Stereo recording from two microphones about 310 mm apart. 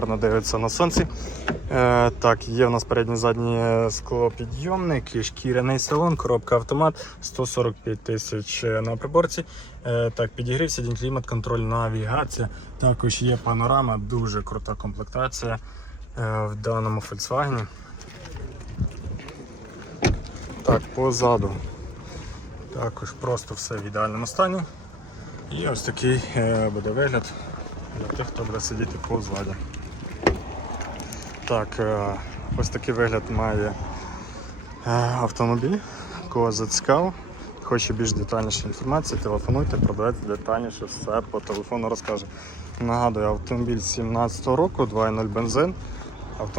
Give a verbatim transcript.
Дивиться на сонці. Е, так, є у нас переднє заднє склопідйомник, є шкіряний салон, коробка автомат, сто сорок п'ять тисяч на приборці. Е, так, підігрів сидінь, клімат, контроль, навігація. Також є панорама, дуже крута комплектація е, в даному Volkswagen. Так, позаду також просто все в ідеальному стані. І ось такий е, буде вигляд для тих, хто буде сидіти позаду. Так, ось такий вигляд має автомобіль. Кого зацікавив, хоче більш детальніше інформації, телефонуйте, продавець детальніше все по телефону розкаже. Нагадую, автомобіль сімнадцятого року, два нуль бензин.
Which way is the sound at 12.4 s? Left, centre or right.
Right.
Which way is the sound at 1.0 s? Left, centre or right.
Left.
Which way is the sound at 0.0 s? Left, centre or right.
Centre.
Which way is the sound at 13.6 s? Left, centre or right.
Centre.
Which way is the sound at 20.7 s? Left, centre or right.
Centre.